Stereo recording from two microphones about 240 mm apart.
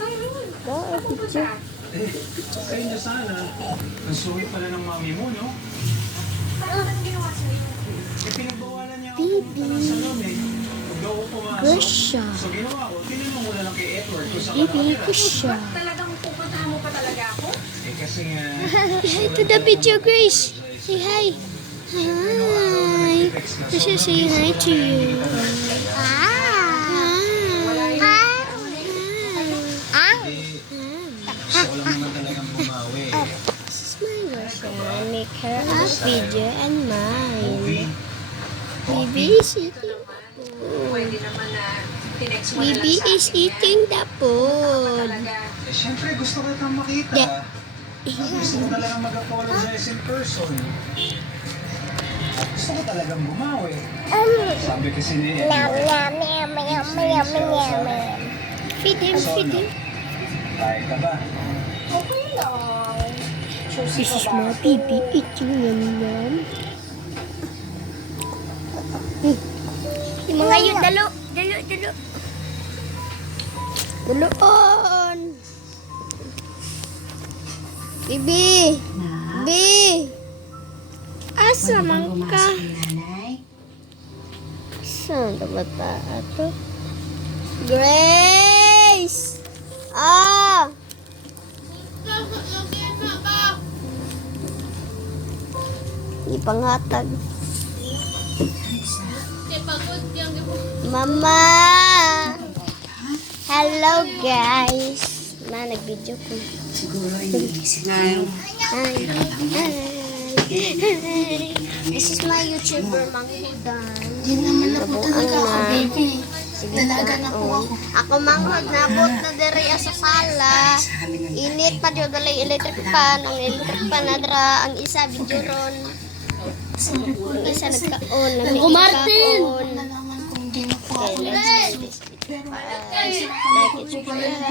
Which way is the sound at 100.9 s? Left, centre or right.
Centre.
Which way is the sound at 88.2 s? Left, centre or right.
Right.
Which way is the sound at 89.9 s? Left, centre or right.
Centre.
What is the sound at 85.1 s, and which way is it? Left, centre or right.
Speech, centre.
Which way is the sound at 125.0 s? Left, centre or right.
Left.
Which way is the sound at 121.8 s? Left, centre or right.
Centre.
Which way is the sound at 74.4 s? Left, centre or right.
Right.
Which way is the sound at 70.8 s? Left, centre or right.
Right.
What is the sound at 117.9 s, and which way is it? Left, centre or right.
Speech, left.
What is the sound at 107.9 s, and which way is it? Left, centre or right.
A woman's voice, right.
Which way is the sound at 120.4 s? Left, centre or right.
Left.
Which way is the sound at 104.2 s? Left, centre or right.
Centre.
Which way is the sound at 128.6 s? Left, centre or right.
Right.